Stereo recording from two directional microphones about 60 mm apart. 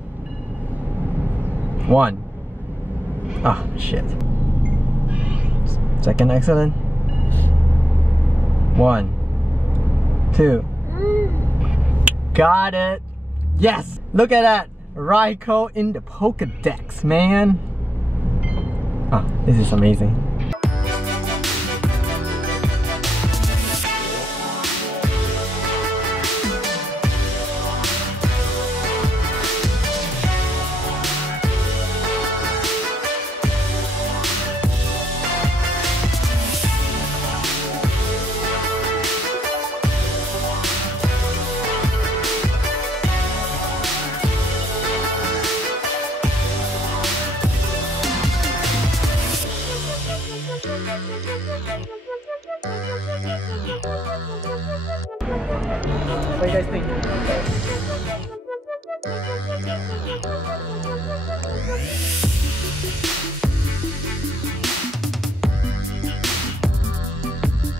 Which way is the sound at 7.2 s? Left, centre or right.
Left.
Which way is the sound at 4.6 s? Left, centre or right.
Right.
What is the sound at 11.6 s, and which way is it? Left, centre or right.
Vehicle, right.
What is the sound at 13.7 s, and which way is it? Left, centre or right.
Speech, centre.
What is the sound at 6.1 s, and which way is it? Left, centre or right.
Speech, centre.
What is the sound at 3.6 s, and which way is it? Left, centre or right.
Speech, right.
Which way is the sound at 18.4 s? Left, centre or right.
Right.